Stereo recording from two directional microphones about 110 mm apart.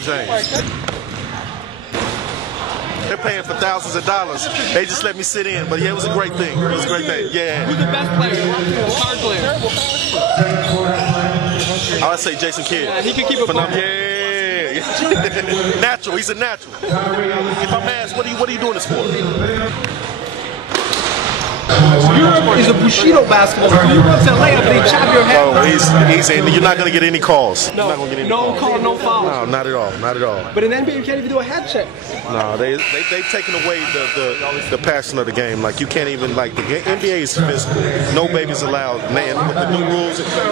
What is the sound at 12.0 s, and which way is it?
A man's voice, 30° right (ahead or behind).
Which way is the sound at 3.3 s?
30° right (ahead or behind).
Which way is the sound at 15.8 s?
25° right (ahead or behind).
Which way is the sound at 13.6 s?
25° right (ahead or behind).